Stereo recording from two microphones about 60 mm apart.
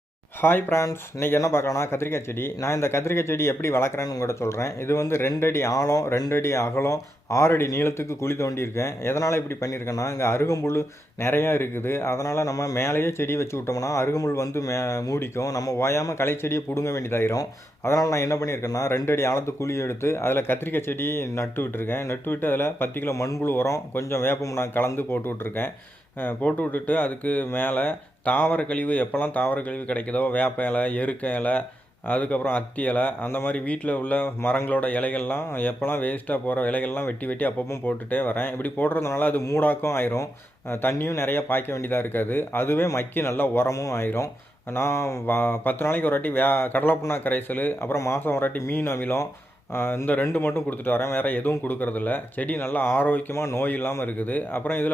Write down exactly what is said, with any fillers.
Hi friends, இன்றைக்கி என்ன பார்க்கலாம்னா கத்திரிக்காய் செடி. நான் இந்த கத்திரிக்காய் செடி எப்படி வளர்க்குறேன்னு கூட சொல்கிறேன். இது வந்து ரெண்டு அடி ஆழம், ரெண்டு அடி அகலம், ஆறு அடி நீளத்துக்கு குழி தோண்டியிருக்கேன். எதனால் இப்படி பண்ணியிருக்கேன்னா, இங்கே அருகம்புல் நிறையா இருக்குது. அதனால் நம்ம மேலேயே செடி வச்சு விட்டோம்னா அருகம்புல் வந்து மே மூடிக்கும். நம்ம ஓயாமல் களை செடியை பிடுங்க வேண்டியதாயிரும். அதனால் நான் என்ன பண்ணியிருக்கேன்னா, ரெண்டு அடி ஆழத்துக்கு குழி எடுத்து அதில் கத்திரிக்காய் செடி நட்டு விட்டுருக்கேன். நட்டு விட்டு அதில் பத்து கிலோ மண்புழு உரம், கொஞ்சம் வேப்பம் நான் கலந்து போட்டு விட்ருக்கேன். போட்டு விட்டுட்டு அதுக்கு மேலே தாவர கழிவு, எப்போல்லாம் தாவர கழிவு கிடைக்குதோ, வேப்ப இலை, எருக்க இலை, அதுக்கப்புறம் அத்தி இலை, அந்த மாதிரி வீட்டில் உள்ள மரங்களோட இலைகள்லாம் எப்போல்லாம் வேஸ்ட்டாக போகிற இலைகள்லாம் வெட்டி வெட்டி அப்பப்போ போட்டுகிட்டே வரேன். இப்படி போடுறதுனால அது மூடாக்கும் ஆயிரும், தண்ணியும் நிறையா பாய்க்க வேண்டியதாக இருக்காது. அதுவே மக்கி நல்லா உரமும் ஆயிரும். நான் வா பத்து நாளைக்கு ஒரு வாட்டி வே கடலைப்புண்ணா கரைசல், அப்புறம் மாதம் ஒரு வாட்டி மீன் அமிலம், இந்த ரெண்டு மட்டும் கொடுத்துட்டு வரேன். வேறு எதுவும் கொடுக்கறதில்ல. செடி நல்லா ஆரோக்கியமாக நோய் இல்லாமல் இருக்குது. அப்புறம் இதில்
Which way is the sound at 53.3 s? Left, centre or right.
Left.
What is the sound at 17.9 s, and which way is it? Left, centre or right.
Speech, left.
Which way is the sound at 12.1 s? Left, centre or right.
Left.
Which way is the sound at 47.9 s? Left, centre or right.
Left.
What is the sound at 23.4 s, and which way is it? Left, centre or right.
Speech, left.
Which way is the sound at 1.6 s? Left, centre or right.
Left.